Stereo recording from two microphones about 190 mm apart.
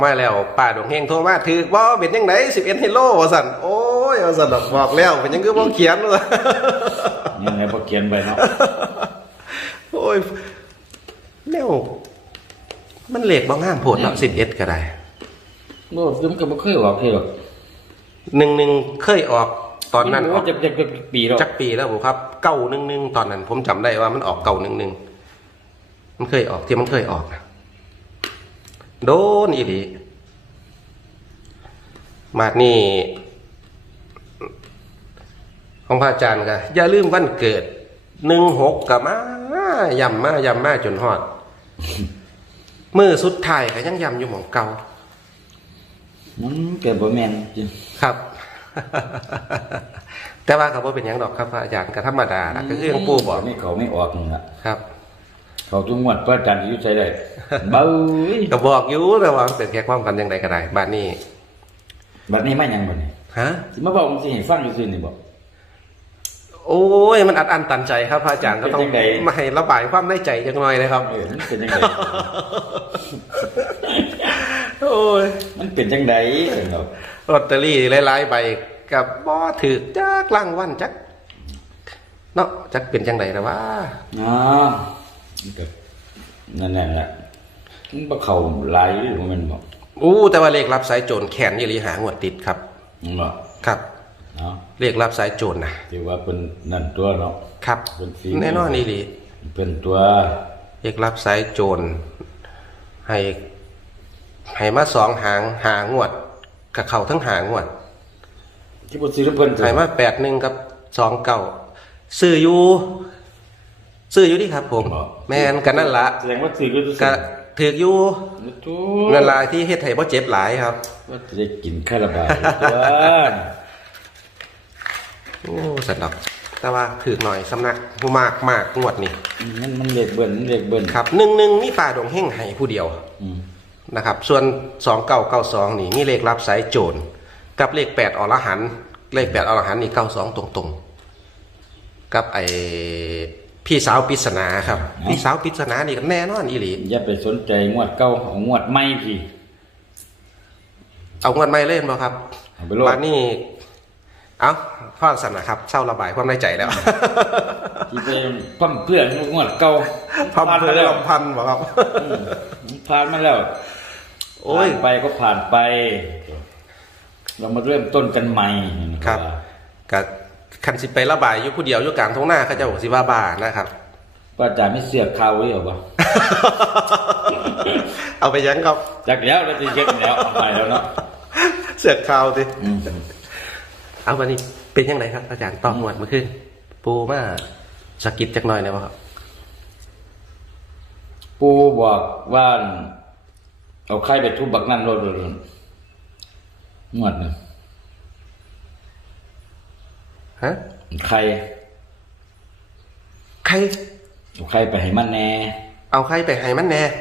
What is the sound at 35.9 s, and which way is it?
A man's voice, 5° right (ahead or behind).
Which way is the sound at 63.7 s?
35° right (ahead or behind).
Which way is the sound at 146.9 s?
30° right (ahead or behind).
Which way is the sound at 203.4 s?
10° right (ahead or behind).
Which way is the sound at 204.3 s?
35° right (ahead or behind).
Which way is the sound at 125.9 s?
Centre (ahead or behind).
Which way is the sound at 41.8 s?
35° right (ahead or behind).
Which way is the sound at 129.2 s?
65° right (ahead or behind).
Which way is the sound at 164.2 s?
30° right (ahead or behind).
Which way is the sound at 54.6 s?
5° right (ahead or behind).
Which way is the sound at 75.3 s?
35° right (ahead or behind).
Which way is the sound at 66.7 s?
Centre (ahead or behind).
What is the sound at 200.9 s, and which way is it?
Speech, 30° right (ahead or behind).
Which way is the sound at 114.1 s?
Centre (ahead or behind).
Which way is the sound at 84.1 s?
35° right (ahead or behind).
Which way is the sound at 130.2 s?
30° right (ahead or behind).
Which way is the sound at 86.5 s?
35° right (ahead or behind).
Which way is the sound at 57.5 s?
5° right (ahead or behind).